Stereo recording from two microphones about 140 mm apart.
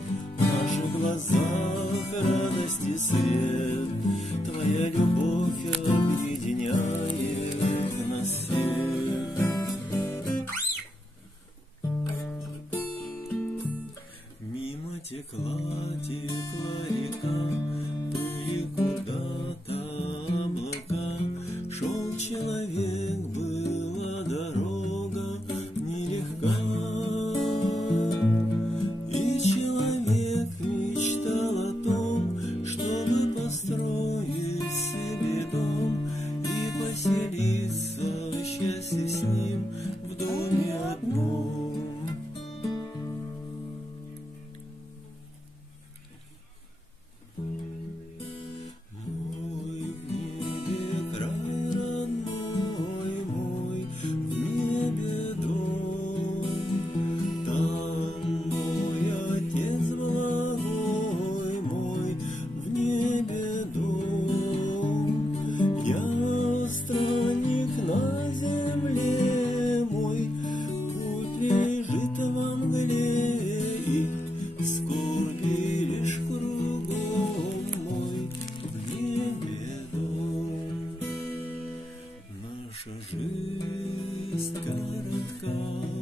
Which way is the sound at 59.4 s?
60° left (ahead or behind).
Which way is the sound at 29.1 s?
50° left (ahead or behind).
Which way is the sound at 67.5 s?
70° left (ahead or behind).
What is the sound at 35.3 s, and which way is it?
Music, 50° left (ahead or behind).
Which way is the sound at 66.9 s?
35° left (ahead or behind).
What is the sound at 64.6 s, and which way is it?
Music, 65° left (ahead or behind).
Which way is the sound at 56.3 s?
45° left (ahead or behind).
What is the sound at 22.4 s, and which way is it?
Music, 50° left (ahead or behind).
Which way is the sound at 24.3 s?
50° left (ahead or behind).